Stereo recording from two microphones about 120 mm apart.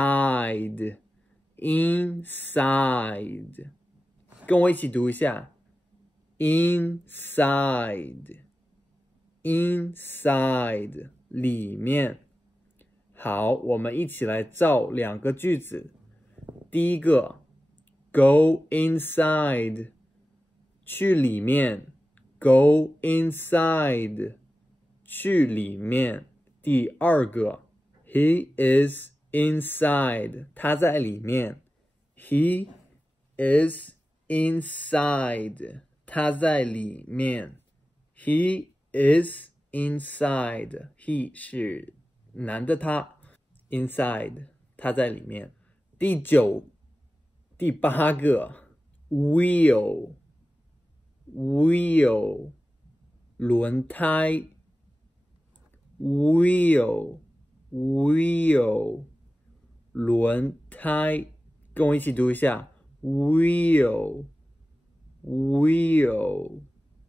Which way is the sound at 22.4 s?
15° left (ahead or behind).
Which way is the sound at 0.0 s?
15° left (ahead or behind).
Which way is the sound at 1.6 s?
15° left (ahead or behind).